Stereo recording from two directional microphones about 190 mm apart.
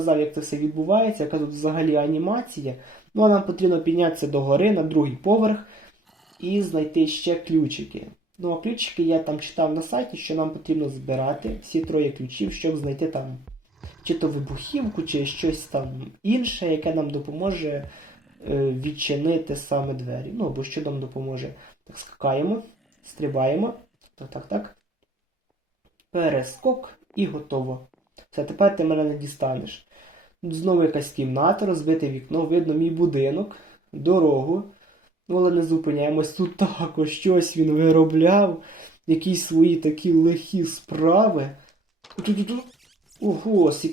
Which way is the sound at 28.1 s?
45° right (ahead or behind).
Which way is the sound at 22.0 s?
45° right (ahead or behind).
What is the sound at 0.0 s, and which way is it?
Speech, 45° right (ahead or behind).